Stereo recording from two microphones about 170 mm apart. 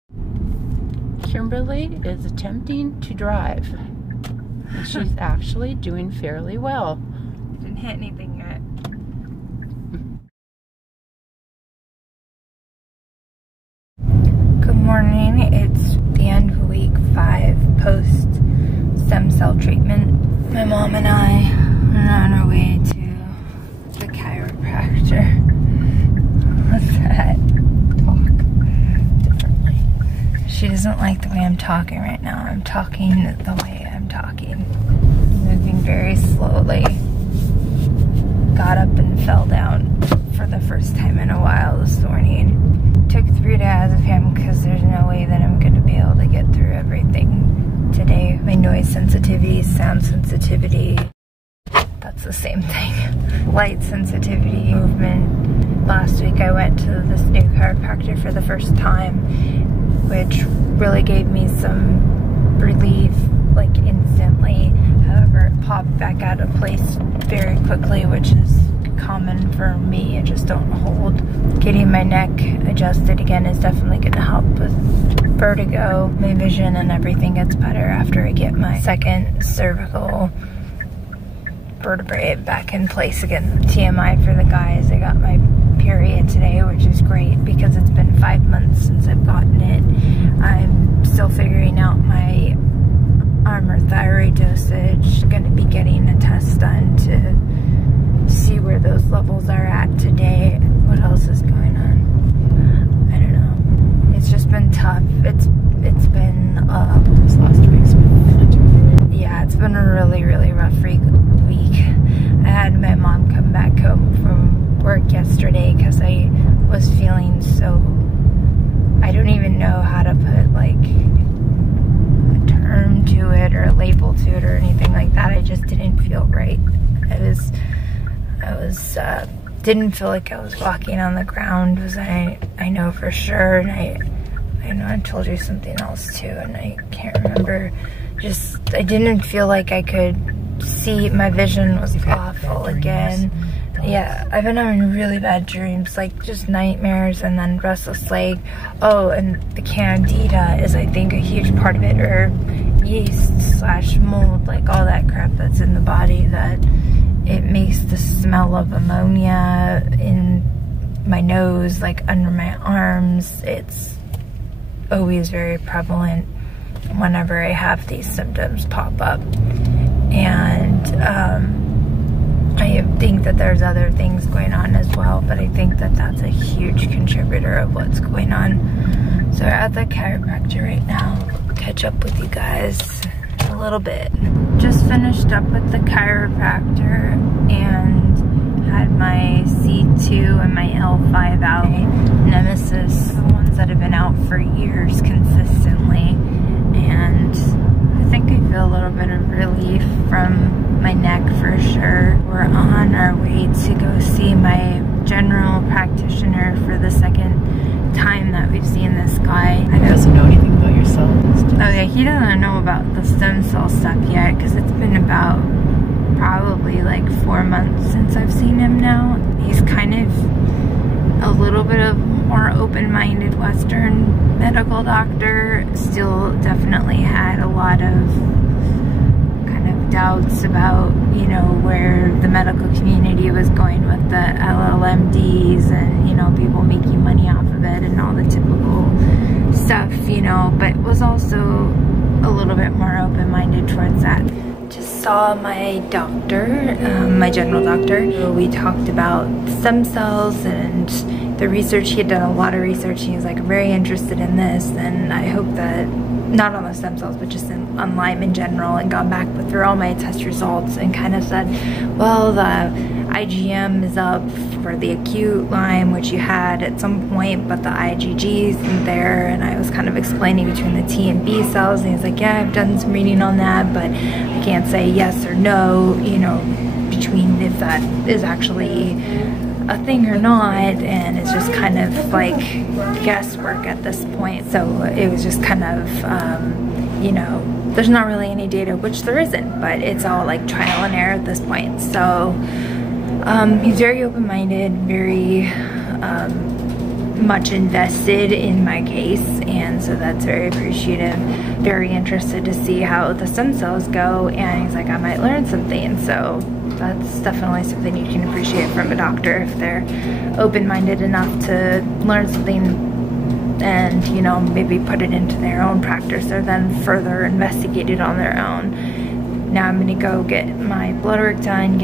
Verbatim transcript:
Kimberly is attempting to drive. And she's actually doing fairly well. Didn't hit anything yet. Good morning. It's the end of week five post stem cell treatment. My mom and I are on our way to the chiropractor. What's that? Talk differently. She doesn't like the way I'm talking right now. I'm talking the way I'm talking. Moving very slowly. Got up and fell down for the first time in a while this morning. Took three days of him because there's no way that I'm going to be able to get through everything today. My noise sensitivity, sound sensitivity, that's the same thing. Light sensitivity, movement. Last week I went to this new chiropractor for the first time, which really gave me some relief, like instantly. However, it popped back out of place very quickly, which is common for me. I just don't hold. Getting my neck adjusted again is definitely going to help with vertigo. My vision and everything gets better after I get my second cervical vertebrae back in place again. T M I for the guys, I got my period today, which is great because it's been five months since I've gotten it. I'm still figuring out my Armour thyroid dosage. Going to be getting a test done to see where those levels are at today. What else is going on? I don't know. It's just been tough. It's it's been uh this last week's been yeah, it's been a really, really rough week. I had my mom come back home from work yesterday because I was feeling so, I don't even know how to put like a term to it or a label to it or anything like that. I just didn't feel right. I was I was, uh, didn't feel like I was walking on the ground, was I, I know for sure, and I, I know I told you something else too, and I can't remember, just, I didn't feel like I could see, my vision was awful again. Yeah, I've been having really bad dreams, like just nightmares and then restless leg. Oh, and the candida is, I think, a huge part of it, or yeast slash mold, like all that crap that's in the body that it makes the smell of ammonia in my nose, like under my arms. It's always very prevalent whenever I have these symptoms pop up. And um, I think that there's other things going on as well, but I think that that's a huge contributor of what's going on. So we're at the chiropractor right now. Catch up with you guys a little bit. Just finished up with the chiropractor and had my C two and my L five out. Nemesis, the ones that have been out for years consistently. And I think I feel a little bit of relief from my neck for sure. We're on our way to go see my general practitioner for the second time that we've seen this guy. He doesn't know anything about your cells. Oh yeah, he doesn't know about the stem cell stuff yet because it's been about probably like four months since I've seen him now. He's kind of a little bit of more open-minded Western medical doctor. Still definitely had a lot of kind of doubts about, you know, where the medical community was going with the L L M Ds and, you know, people making money off of it and all the typical stuff, you know, but was also a little bit more open-minded towards that. Just saw my doctor, um, my general doctor. We talked about stem cells and the research. He had done a lot of research. He was like very interested in this, and I hope that not on the stem cells, but just in, on Lyme in general, and got back through all my test results and kind of said, well, the I g M is up for the acute Lyme, which you had at some point, but the I g G isn't there. And I was kind of explaining between the T and B cells, and he's like, yeah, I've done some reading on that, but I can't say yes or no, you know, between if that is actually a thing or not, and it's just kind of like guesswork at this point. So it was just kind of, um, you know, there's not really any data, which there isn't, but it's all like trial and error at this point. So um, he's very open-minded, very um, much invested in my case, and so that's very appreciative. Very interested to see how the stem cells go, and he's like, I might learn something. So that's definitely something you can appreciate from a doctor if they're open-minded enough to learn something and, you know, maybe put it into their own practice or then further investigate it on their own. Now I'm gonna go get my blood work done, get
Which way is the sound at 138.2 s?
10° left (ahead or behind).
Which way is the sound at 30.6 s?
Centre (ahead or behind).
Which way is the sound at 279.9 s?
5° left (ahead or behind).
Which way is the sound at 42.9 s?
5° left (ahead or behind).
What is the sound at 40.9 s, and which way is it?
A woman's voice, 5° left (ahead or behind).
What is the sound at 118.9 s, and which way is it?
Vehicle, 5° left (ahead or behind).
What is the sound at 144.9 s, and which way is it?
Speech, 5° right (ahead or behind).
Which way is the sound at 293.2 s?
Centre (ahead or behind).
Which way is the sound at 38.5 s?
15° left (ahead or behind).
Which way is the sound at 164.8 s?
5° left (ahead or behind).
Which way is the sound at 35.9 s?
5° left (ahead or behind).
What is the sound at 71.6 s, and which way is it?
Speech, 10° left (ahead or behind).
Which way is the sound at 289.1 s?
Centre (ahead or behind).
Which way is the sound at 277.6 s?
5° left (ahead or behind).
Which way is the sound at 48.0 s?
10° left (ahead or behind).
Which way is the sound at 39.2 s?
Centre (ahead or behind).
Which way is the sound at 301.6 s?
5° left (ahead or behind).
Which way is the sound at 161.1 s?
5° left (ahead or behind).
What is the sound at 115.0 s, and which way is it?
Vehicle, 10° left (ahead or behind).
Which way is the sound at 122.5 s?
5° left (ahead or behind).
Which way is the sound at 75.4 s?
5° left (ahead or behind).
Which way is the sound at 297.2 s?
5° left (ahead or behind).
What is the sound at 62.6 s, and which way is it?
Speech, 10° left (ahead or behind).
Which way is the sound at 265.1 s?
Centre (ahead or behind).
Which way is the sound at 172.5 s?
10° left (ahead or behind).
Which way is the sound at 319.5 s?
5° left (ahead or behind).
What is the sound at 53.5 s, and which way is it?
Speech, 10° left (ahead or behind).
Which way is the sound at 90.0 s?
5° left (ahead or behind).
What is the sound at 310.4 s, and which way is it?
Speech, 5° left (ahead or behind).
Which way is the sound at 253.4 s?
Centre (ahead or behind).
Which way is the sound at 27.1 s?
5° left (ahead or behind).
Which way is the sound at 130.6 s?
5° left (ahead or behind).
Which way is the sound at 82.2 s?
10° left (ahead or behind).